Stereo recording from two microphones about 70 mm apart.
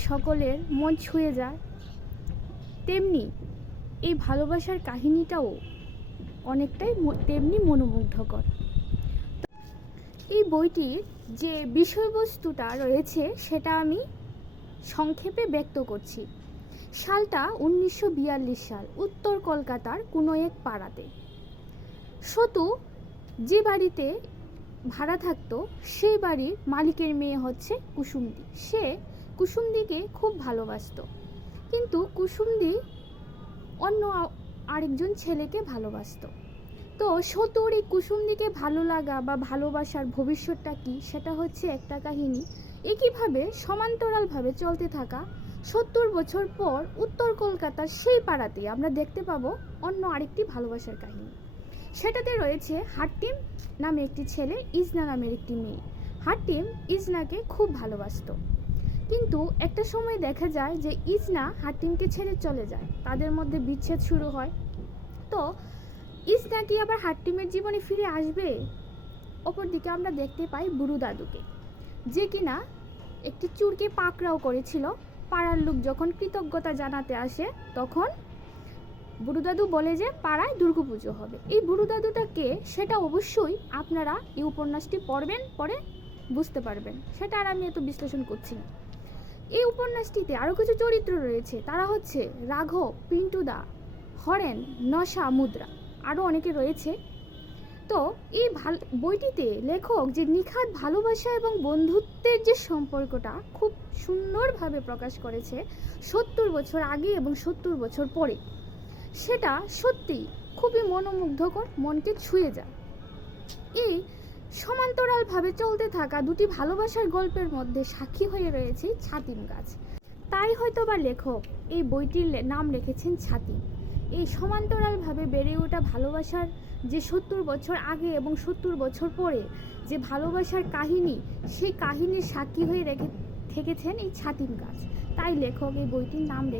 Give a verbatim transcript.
সকলের মন ছুঁয়ে যায়, তেমনি এই ভালোবাসার কাহিনীটাও অনেকটাই তেমনি মনোমুগ্ধকর। এই বইটির যে বিষয়বস্তুটা রয়েছে সেটা আমি সংক্ষেপে ব্যক্ত করছি। সালটা উনিশশো বিয়াল্লিশ সাল, উত্তর কলকাতার কোনো এক পাড়াতে। সতু যে বাড়িতে ভাড়া থাকতো সেই বাড়ির মালিকের মেয়ে হচ্ছে কুসুমদি। সে কুসুমদিকে খুব ভালোবাসত, কিন্তু কুসুমদি অন্য আরেকজন ছেলেকে ভালোবাসত। তো সতুর এই কুসুমদিকে ভালো লাগা বা ভালোবাসার ভবিষ্যৎটা কি, সেটা হচ্ছে একটা কাহিনী। একইভাবে সমান্তরালভাবে চলতে থাকা সত্তর বছর পর উত্তর কলকাতার সেই পাড়াতে আমরা দেখতে পাবো অন্য আরেকটি ভালোবাসার কাহিনী। সেটাতে রয়েছে হাটিম নামে একটি ছেলে, ইজনা নামের একটি মেয়ে। হাটিম ইজনাকে খুব ভালোবাসত, কিন্তু একটা সময় দেখা যায় যে ইজনা হাটিমকে ছেড়ে চলে যায়, তাদের মধ্যে বিচ্ছেদ শুরু হয়। তো ইজনা কি আবার হাটিমের জীবনে ফিরে আসবে? অপরদিকে আমরা দেখতে পাই বুড়ো দাদুকে, যে কিনা একটি চুরকে পাকড়াও করেছিল। পাড়ার লোক যখন কৃতজ্ঞতা জানাতে আসে তখন বুড়ো দাদু বলে যে পাড়ায় দুর্গাপুজো হবে। এই বুড়ো দাদুটা কে সেটা অবশ্যই আপনারা এই উপন্যাসটি পড়বেন, পরে বুঝতে পারবেন, সেটা আর আমি এত বিশ্লেষণ করছি না। এই উপন্যাসটিতে আরও কিছু চরিত্র রয়েছে, তারা হচ্ছে রাঘব, পিন্টুদা, হরেন, নশা, মুদ্রা, আরও অনেকে রয়েছে। তো এই ভাল বইটিতে লেখক যে নিখাত ভালোবাসা এবং বন্ধুত্বের যে সম্পর্কটা খুব সুন্দরভাবে প্রকাশ করেছে সত্তর বছর আগে এবং সত্তর বছর পরে, সেটা সত্যি খুবই মনোমুগ্ধকর, মনকে ছুঁয়ে যায়। এই সমান্তরালভাবে চলতে থাকা দুটি ভালোবাসার গল্পের মধ্যে সাক্ষী হয়ে রয়েছে ছাতিম গাছ। তাই হয়তো বা লেখক এই বইটির নাম রেখেছেন ছাতিম। এই সমান্তরালভাবে বেড়ে ওঠা ভালোবাসার যে সত্তর বছর আগে এবং সত্তর বছর পরে যে ভালোবাসার কাহিনী, সেই কাহিনীর সাক্ষী হয়ে রেখে থেকেছেন এই ছাতিম গাছ। তাই লেখক এই বইটির নাম রেখে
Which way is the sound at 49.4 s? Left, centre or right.
Left.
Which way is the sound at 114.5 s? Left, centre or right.
Left.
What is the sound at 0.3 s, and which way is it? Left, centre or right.
Speech, left.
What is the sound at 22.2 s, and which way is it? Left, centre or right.
A woman's voice, left.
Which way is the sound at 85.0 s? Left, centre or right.
Left.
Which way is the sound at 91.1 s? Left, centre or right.
Left.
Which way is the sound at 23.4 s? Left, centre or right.
Left.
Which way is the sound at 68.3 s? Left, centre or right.
Left.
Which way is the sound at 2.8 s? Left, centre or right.
Left.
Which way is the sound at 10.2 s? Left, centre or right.
Left.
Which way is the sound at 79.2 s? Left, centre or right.
Left.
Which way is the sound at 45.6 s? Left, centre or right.
Left.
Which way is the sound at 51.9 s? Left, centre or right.
Left.